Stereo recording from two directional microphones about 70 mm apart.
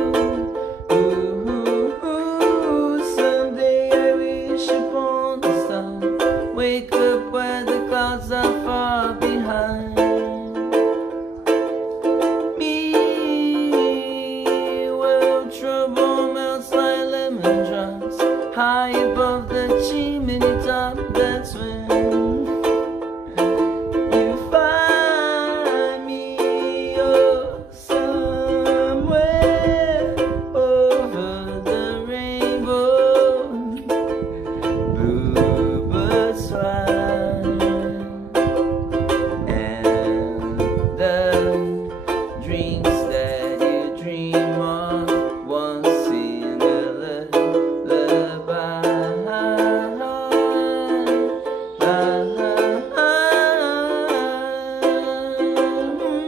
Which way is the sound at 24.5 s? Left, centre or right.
Left.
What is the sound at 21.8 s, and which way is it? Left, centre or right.
Music, centre.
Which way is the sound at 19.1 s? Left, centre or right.
Left.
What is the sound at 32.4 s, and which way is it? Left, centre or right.
Music, left.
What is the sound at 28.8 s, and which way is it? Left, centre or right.
Music, left.